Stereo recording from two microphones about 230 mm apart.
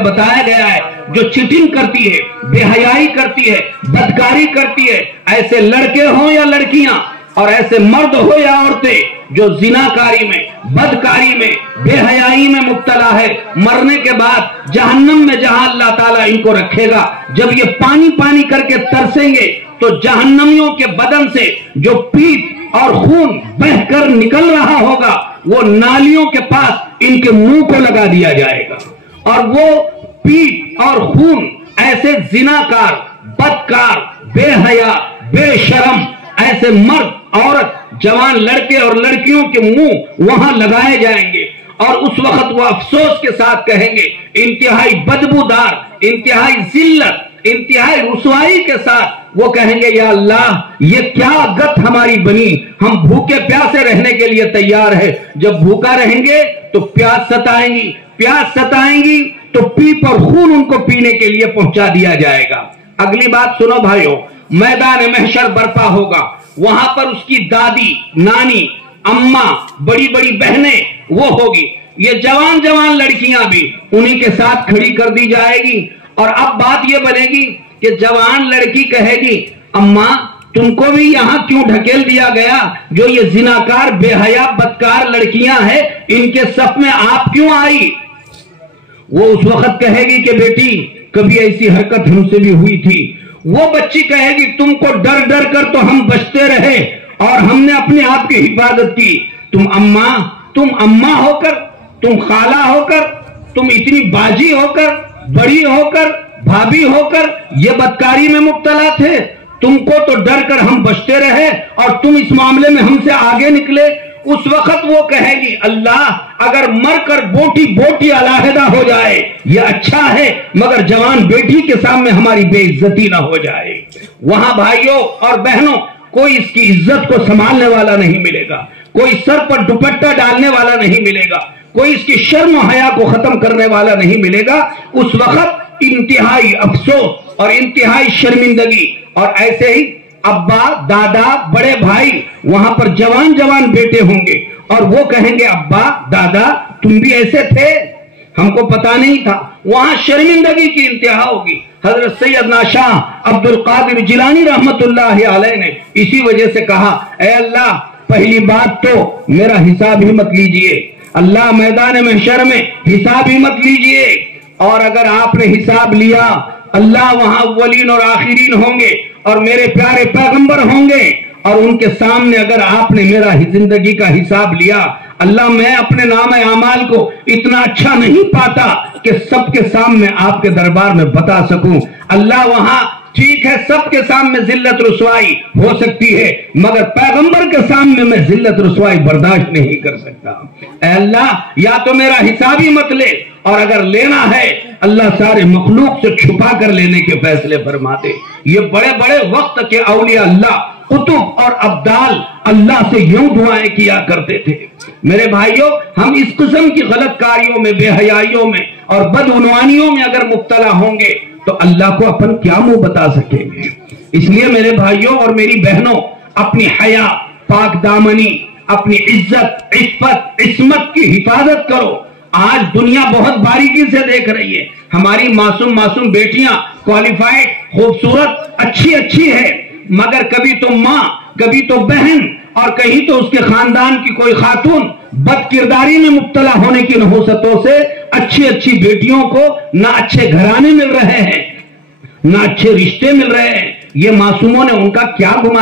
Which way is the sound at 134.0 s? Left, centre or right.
Right.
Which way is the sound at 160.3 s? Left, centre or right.
Right.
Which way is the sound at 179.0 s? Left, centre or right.
Right.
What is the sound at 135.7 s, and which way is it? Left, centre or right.
A man's voice, right.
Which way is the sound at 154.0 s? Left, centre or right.
Right.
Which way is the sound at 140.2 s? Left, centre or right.
Right.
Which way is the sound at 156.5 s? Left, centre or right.
Right.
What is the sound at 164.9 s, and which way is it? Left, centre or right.
A man's voice, right.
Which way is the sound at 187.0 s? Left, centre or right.
Right.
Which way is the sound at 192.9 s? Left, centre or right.
Right.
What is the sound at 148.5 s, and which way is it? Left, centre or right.
A man's voice, right.